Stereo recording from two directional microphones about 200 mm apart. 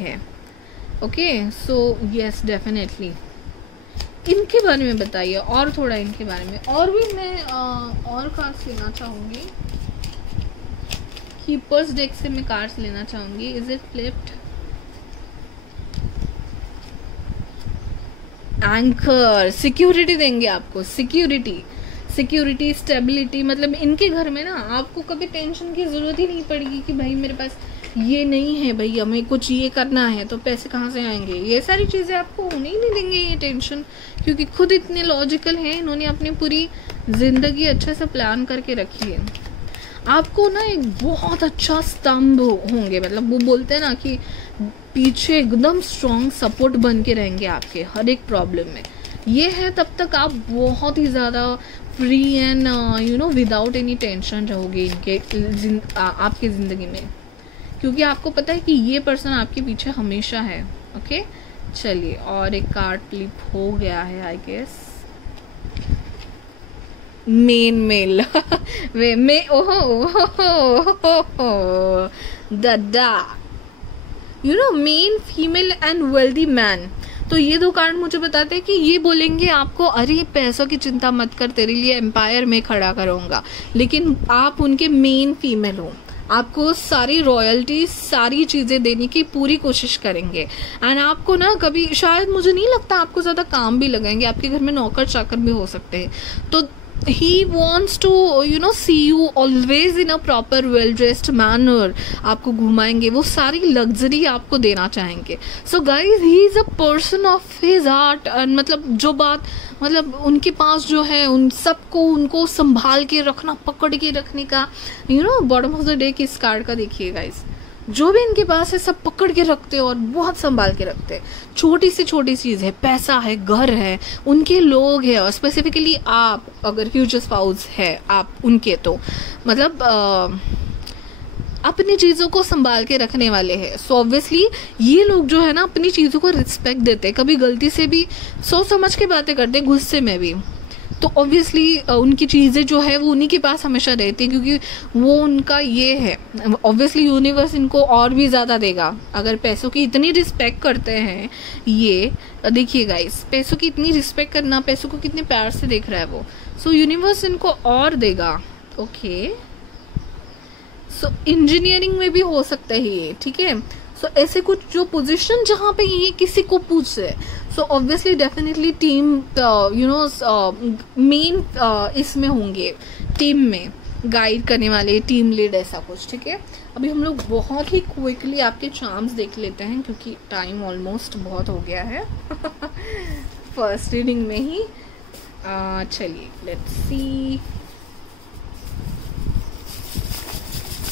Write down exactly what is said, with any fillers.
है। Okay, so yes definitely इनके बारे में बताइए और थोड़ा इनके बारे में। और भी मैं आ, और कार्ड्स लेना चाहूँगी, कीपर्स डेक से मैं कार्ड्स लेना चाहूँगी। Is it flipped? Anchor, security देंगे आपको, सिक्योरिटी सिक्योरिटी स्टेबिलिटी। मतलब इनके घर में ना आपको कभी टेंशन की ज़रूरत ही नहीं पड़ेगी कि भाई मेरे पास ये नहीं है, भाई हमें कुछ ये करना है तो पैसे कहाँ से आएंगे। ये सारी चीज़ें आपको होने ही नहीं देंगे ये टेंशन, क्योंकि खुद इतने लॉजिकल हैं। इन्होंने अपनी पूरी ज़िंदगी अच्छे से प्लान करके रखी है। आपको ना एक बहुत अच्छा स्तंभ होंगे, मतलब वो बोलते हैं ना कि पीछे एकदम स्ट्रॉन्ग सपोर्ट बन के रहेंगे आपके हर एक प्रॉब्लम में। ये है तब तक आप बहुत ही ज़्यादा free and you know without any tension रहोगे इनके जिन, आ, आपके ज़िंदगी में, क्योंकि आपको पता है कि ये पर्सन आपके पीछे हमेशा है। ओके, चलिए और एक कार्ड फ्लिप हो गया है आई गेस। मेन मेल वे मे ओहो दादा you know main female and wealthy man. तो ये दो कार्ड मुझे बताते हैं कि ये बोलेंगे आपको, अरे पैसों की चिंता मत कर, तेरे लिए एम्पायर में खड़ा करूँगा, लेकिन आप उनके मेन फीमेल हो। आपको सारी रॉयल्टी, सारी चीज़ें देने की पूरी कोशिश करेंगे। एंड आपको ना कभी, शायद मुझे नहीं लगता आपको ज़्यादा काम भी लगाएंगे, आपके घर में नौकर चाकर भी हो सकते हैं। तो he wants to you know C you always in a proper well dressed manner. आपको घुमाएंगे, वो सारी लग्जरी आपको देना चाहेंगे। So guys he is a person of his heart. And मतलब जो बात, मतलब उनके पास जो है उन सबको उनको संभाल के रखना, पकड़ के रखने का, you know bottom of the deck इस कार्ड का देखिए गाइज, जो भी इनके पास है सब पकड़ के रखते हैं और बहुत संभाल के रखते हैं। छोटी से छोटी चीज़ है, पैसा है, घर है, उनके लोग हैं, और स्पेसिफिकली आप अगर फ्यूचर स्पाउस है आप उनके, तो मतलब आ, अपनी चीज़ों को संभाल के रखने वाले हैं। सो ऑब्वियसली ये लोग जो है ना अपनी चीज़ों को रिस्पेक्ट देते हैं, कभी गलती से भी सोच समझ के बातें करते, गुस्से में भी। तो ऑब्वियसली उनकी चीज़ें जो है वो उन्हीं के पास हमेशा रहती है, क्योंकि वो उनका ये है। ऑब्वियसली यूनिवर्स इनको और भी ज़्यादा देगा अगर पैसों की इतनी रिस्पेक्ट करते हैं। ये देखिए गाइस, पैसों की इतनी रिस्पेक्ट करना, पैसों को कितने प्यार से देख रहा है वो। सो यूनिवर्स इनको और देगा। ओके, सो इंजीनियरिंग में भी हो सकता है ये, ठीक है। सो so, ऐसे कुछ जो पोजीशन जहाँ पे ये किसी को पूछ रहे, so obviously definitely team you know main इसमें होंगे, टीम में गाइड करने वाले, टीम लीड, ऐसा कुछ, ठीक है। अभी हम लोग बहुत ही क्विकली आपके चार्म्स देख लेते हैं, क्योंकि टाइम ऑलमोस्ट बहुत हो गया है फर्स्ट रीडिंग में ही। uh, चलिए लेट्स सी।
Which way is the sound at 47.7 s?
55° left (ahead or behind).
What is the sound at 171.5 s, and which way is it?
A woman's voice, 10° left (ahead or behind).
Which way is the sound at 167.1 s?
10° left (ahead or behind).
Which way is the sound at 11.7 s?
55° left (ahead or behind).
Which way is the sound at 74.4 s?
20° left (ahead or behind).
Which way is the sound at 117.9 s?
5° left (ahead or behind).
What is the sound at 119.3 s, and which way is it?
A woman's voice, 25° left (ahead or behind).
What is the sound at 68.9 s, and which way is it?
A woman's voice, 50° left (ahead or behind).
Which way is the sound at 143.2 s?
40° left (ahead or behind).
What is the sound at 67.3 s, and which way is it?
A woman's voice, 35° left (ahead or behind).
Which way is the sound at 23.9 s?
55° left (ahead or behind).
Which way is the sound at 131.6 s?
35° left (ahead or behind).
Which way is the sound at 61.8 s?
55° left (ahead or behind).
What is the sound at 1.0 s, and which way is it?
A woman's voice, 55° left (ahead or behind).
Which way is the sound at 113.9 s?
20° left (ahead or behind).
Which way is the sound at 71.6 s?
50° left (ahead or behind).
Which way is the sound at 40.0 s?
55° left (ahead or behind).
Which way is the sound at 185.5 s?
35° left (ahead or behind).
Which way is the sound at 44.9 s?
50° left (ahead or behind).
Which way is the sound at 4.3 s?
55° left (ahead or behind).